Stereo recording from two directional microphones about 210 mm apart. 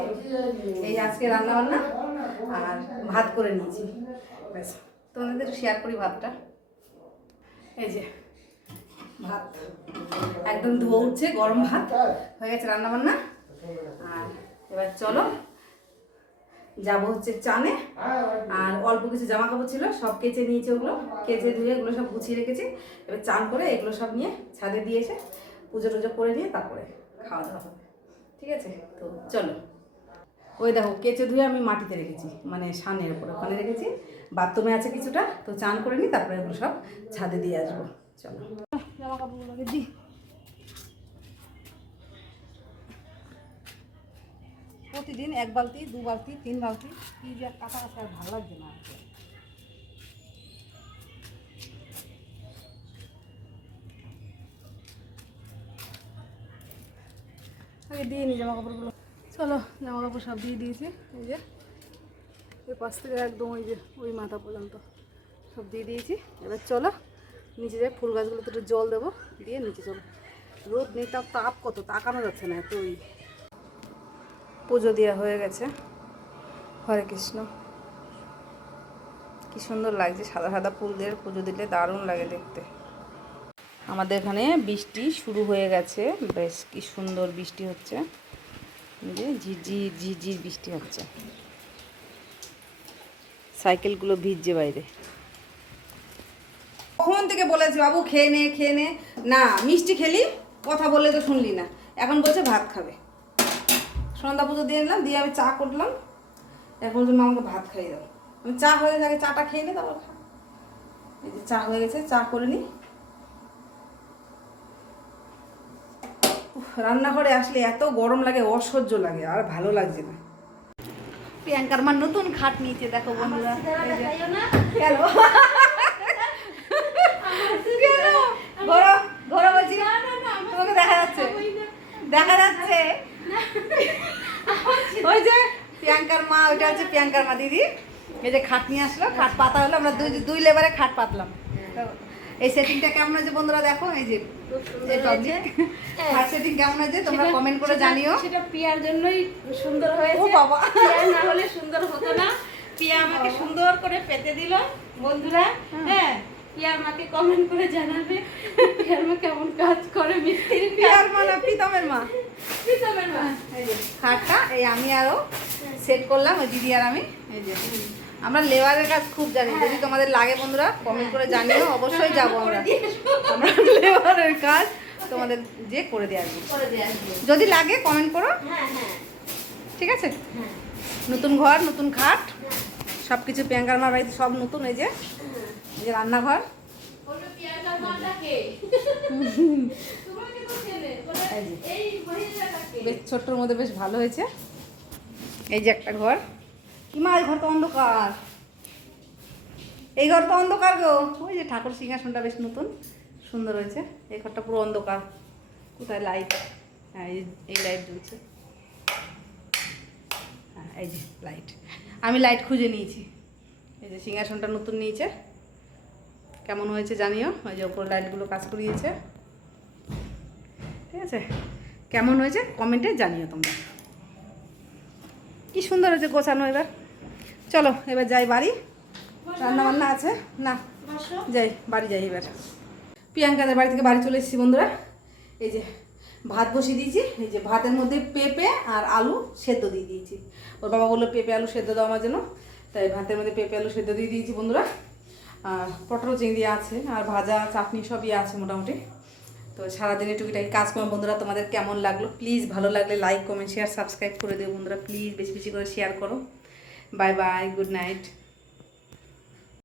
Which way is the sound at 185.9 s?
15° left (ahead or behind).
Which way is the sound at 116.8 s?
10° left (ahead or behind).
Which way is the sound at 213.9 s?
10° right (ahead or behind).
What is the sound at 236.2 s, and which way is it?
Speech, 15° left (ahead or behind).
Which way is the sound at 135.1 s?
10° right (ahead or behind).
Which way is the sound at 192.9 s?
25° left (ahead or behind).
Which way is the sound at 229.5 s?
15° left (ahead or behind).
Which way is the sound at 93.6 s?
5° left (ahead or behind).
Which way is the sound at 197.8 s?
25° right (ahead or behind).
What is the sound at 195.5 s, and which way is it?
A woman's voice, 5° right (ahead or behind).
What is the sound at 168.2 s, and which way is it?
Speech, 5° right (ahead or behind).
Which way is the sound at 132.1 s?
10° right (ahead or behind).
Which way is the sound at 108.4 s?
10° left (ahead or behind).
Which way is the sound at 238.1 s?
15° left (ahead or behind).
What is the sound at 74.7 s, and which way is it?
A woman's voice, 5° left (ahead or behind).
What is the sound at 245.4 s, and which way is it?
A woman's voice, 5° left (ahead or behind).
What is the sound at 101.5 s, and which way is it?
A woman's voice, centre (ahead or behind).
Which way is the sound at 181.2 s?
Centre (ahead or behind).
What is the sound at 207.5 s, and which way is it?
Speech, centre (ahead or behind).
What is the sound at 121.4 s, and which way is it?
Speech, 5° right (ahead or behind).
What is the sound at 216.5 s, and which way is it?
A woman's voice, centre (ahead or behind).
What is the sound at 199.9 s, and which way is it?
A woman's voice, 10° right (ahead or behind).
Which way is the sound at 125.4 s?
10° right (ahead or behind).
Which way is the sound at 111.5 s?
15° left (ahead or behind).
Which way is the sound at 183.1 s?
5° left (ahead or behind).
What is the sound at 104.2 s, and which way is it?
A woman's voice, 5° left (ahead or behind).